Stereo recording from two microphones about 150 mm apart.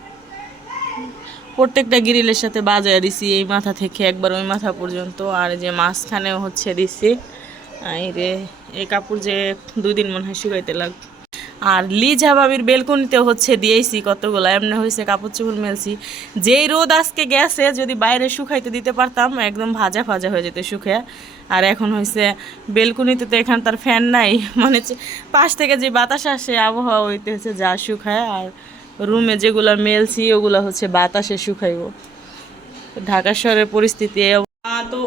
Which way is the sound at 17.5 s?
15° left (ahead or behind).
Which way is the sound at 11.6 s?
Centre (ahead or behind).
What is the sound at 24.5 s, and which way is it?
Speech, 20° right (ahead or behind).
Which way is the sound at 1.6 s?
5° right (ahead or behind).